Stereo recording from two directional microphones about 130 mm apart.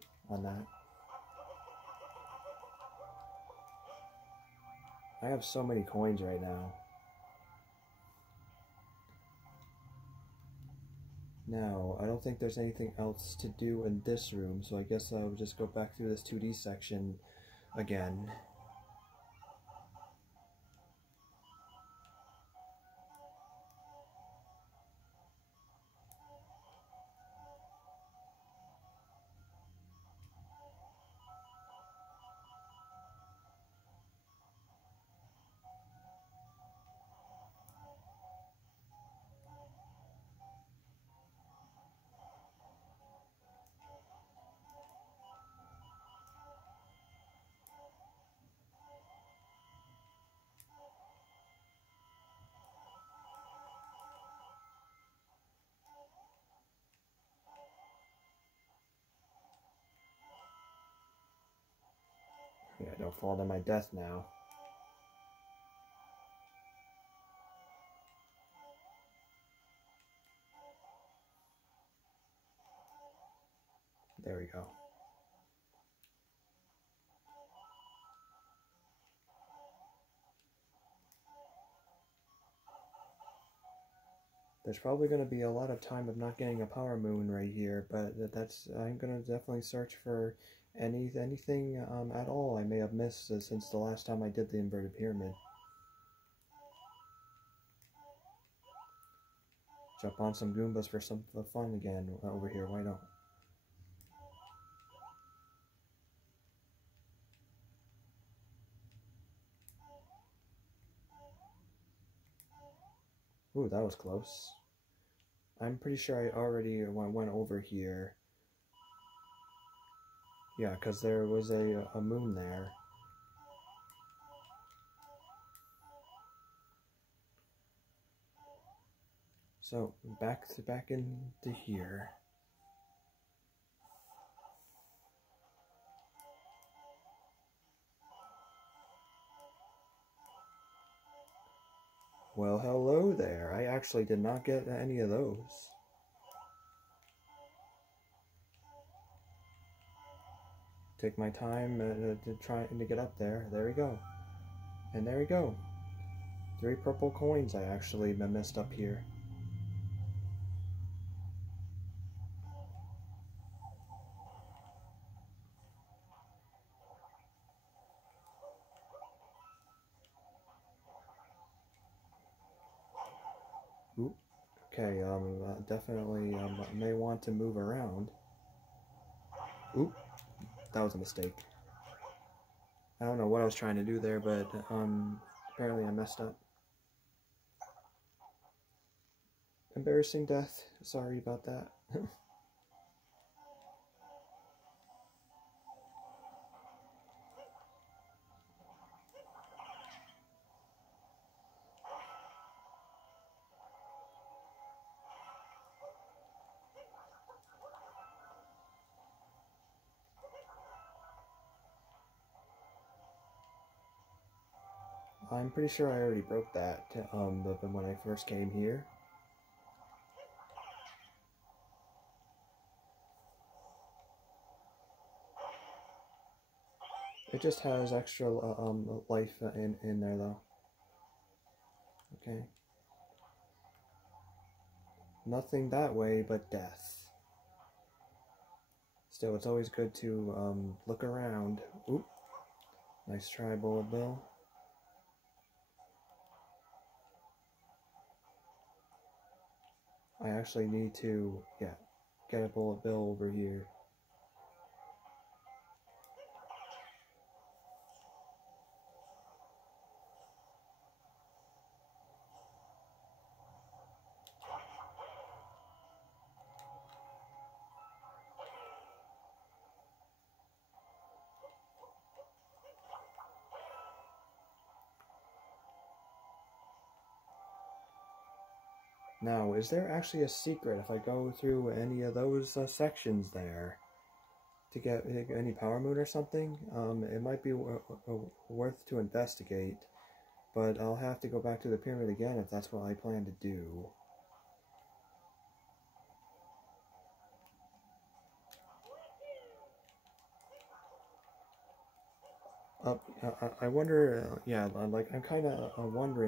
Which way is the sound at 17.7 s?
Centre (ahead or behind).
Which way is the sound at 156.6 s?
25° left (ahead or behind).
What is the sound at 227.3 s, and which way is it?
Speech, 30° left (ahead or behind).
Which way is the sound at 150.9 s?
15° left (ahead or behind).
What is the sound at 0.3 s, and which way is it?
Speech, 35° left (ahead or behind).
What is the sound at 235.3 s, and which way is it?
Speech, 30° left (ahead or behind).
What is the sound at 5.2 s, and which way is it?
Speech, 35° left (ahead or behind).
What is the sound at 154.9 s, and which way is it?
Speech, 25° left (ahead or behind).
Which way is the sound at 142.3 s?
20° left (ahead or behind).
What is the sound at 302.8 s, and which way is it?
Speech, 25° left (ahead or behind).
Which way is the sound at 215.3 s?
30° left (ahead or behind).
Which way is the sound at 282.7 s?
15° left (ahead or behind).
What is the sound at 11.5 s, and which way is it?
Speech, 30° left (ahead or behind).